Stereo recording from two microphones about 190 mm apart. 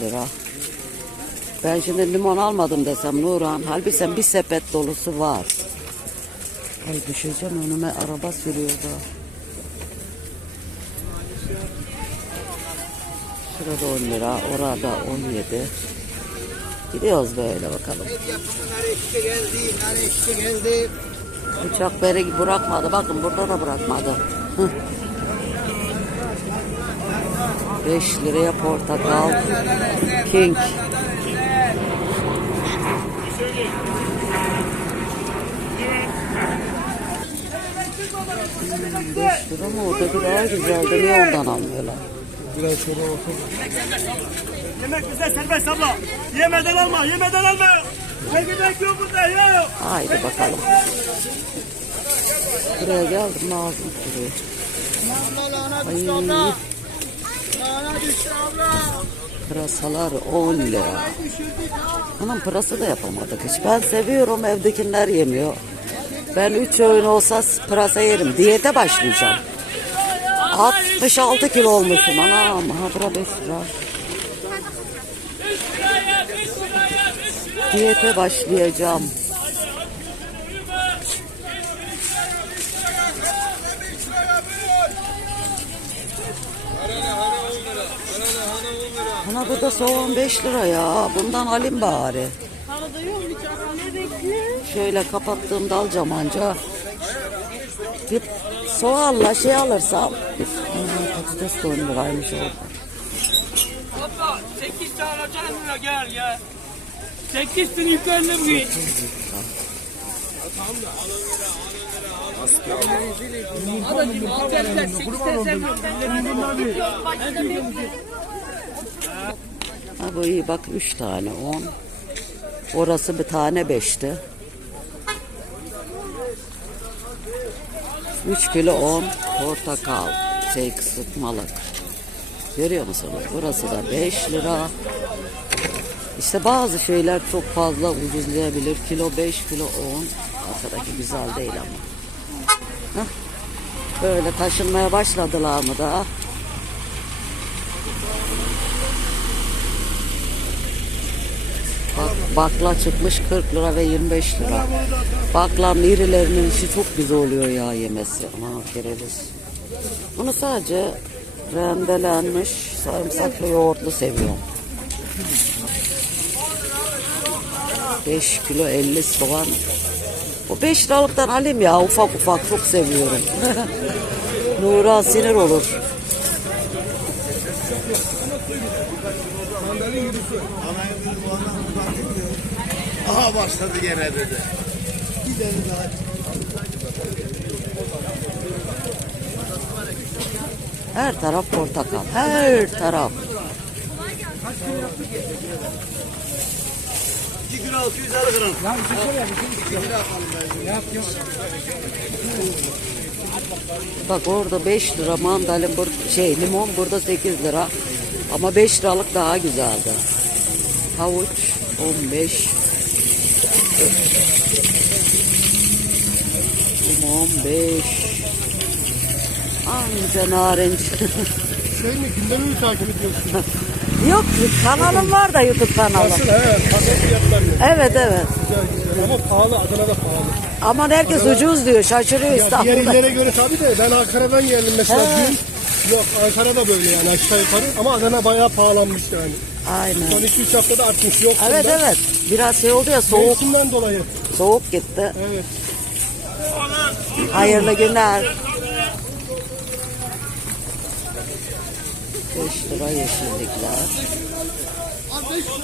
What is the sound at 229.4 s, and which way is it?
Speech, 65° right (ahead or behind).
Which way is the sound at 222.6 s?
30° right (ahead or behind).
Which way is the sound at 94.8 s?
5° right (ahead or behind).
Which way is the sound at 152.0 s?
Centre (ahead or behind).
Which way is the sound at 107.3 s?
10° right (ahead or behind).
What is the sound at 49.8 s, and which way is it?
Speech, 10° right (ahead or behind).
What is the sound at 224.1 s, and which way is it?
Speech, centre (ahead or behind).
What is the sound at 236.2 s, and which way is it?
Speech, 55° right (ahead or behind).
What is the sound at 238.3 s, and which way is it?
Speech, 35° right (ahead or behind).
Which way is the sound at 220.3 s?
Centre (ahead or behind).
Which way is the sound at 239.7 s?
Centre (ahead or behind).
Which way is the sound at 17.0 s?
Centre (ahead or behind).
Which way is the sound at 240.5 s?
55° right (ahead or behind).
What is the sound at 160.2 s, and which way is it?
Speech, 10° left (ahead or behind).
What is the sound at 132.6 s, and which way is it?
Speech, centre (ahead or behind).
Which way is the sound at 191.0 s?
Centre (ahead or behind).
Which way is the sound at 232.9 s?
45° right (ahead or behind).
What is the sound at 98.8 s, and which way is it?
Speech, 10° left (ahead or behind).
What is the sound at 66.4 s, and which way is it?
Speech, 10° right (ahead or behind).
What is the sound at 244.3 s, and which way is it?
A man's voice, centre (ahead or behind).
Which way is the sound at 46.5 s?
10° right (ahead or behind).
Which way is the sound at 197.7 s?
35° left (ahead or behind).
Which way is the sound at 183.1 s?
60° left (ahead or behind).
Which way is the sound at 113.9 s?
65° right (ahead or behind).